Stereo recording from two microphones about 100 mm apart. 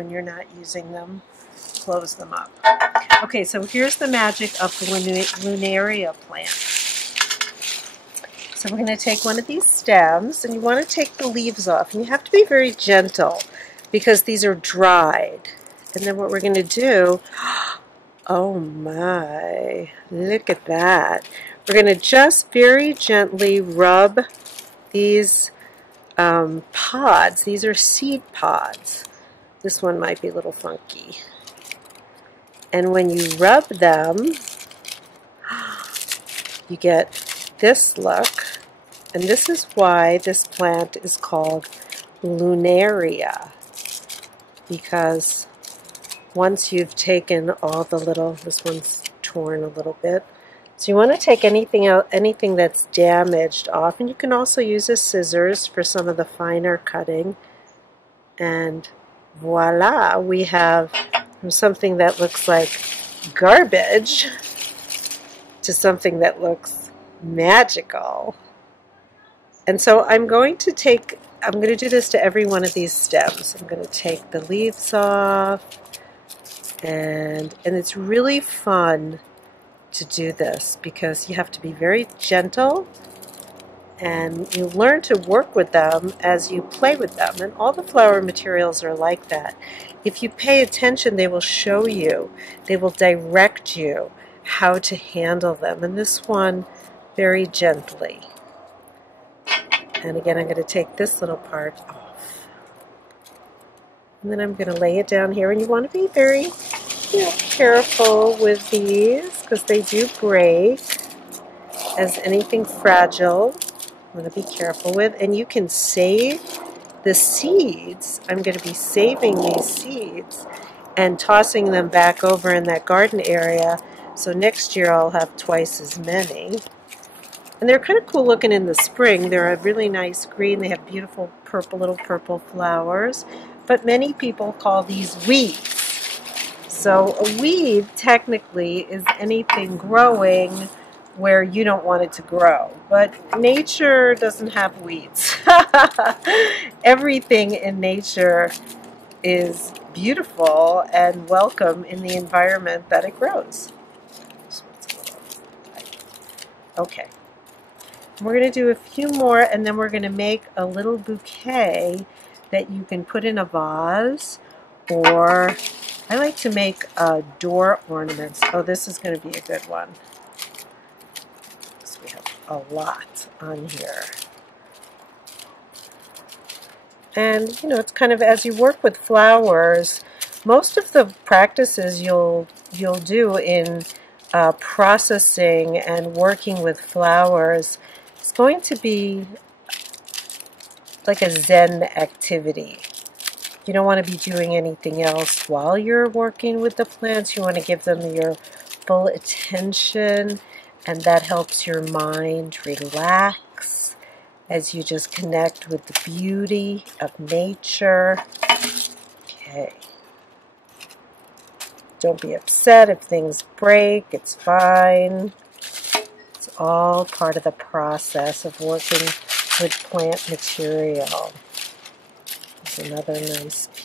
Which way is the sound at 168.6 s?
5° right (ahead or behind).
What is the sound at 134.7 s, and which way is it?
Speech, 10° left (ahead or behind).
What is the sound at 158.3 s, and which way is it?
Speech, centre (ahead or behind).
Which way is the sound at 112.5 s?
15° right (ahead or behind).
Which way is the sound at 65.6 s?
15° right (ahead or behind).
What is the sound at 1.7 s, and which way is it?
Speech, 15° right (ahead or behind).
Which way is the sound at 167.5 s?
10° left (ahead or behind).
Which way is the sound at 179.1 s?
15° right (ahead or behind).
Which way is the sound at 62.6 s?
15° left (ahead or behind).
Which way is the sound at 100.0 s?
15° right (ahead or behind).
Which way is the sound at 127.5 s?
10° right (ahead or behind).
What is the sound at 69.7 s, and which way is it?
Speech, 15° right (ahead or behind).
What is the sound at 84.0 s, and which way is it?
Speech, 15° right (ahead or behind).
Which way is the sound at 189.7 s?
10° right (ahead or behind).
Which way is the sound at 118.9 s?
15° right (ahead or behind).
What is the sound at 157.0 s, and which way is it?
Speech, centre (ahead or behind).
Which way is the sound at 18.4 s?
10° right (ahead or behind).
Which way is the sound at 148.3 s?
5° left (ahead or behind).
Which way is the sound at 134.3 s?
5° right (ahead or behind).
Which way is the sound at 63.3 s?
10° right (ahead or behind).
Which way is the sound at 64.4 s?
15° left (ahead or behind).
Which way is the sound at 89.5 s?
15° right (ahead or behind).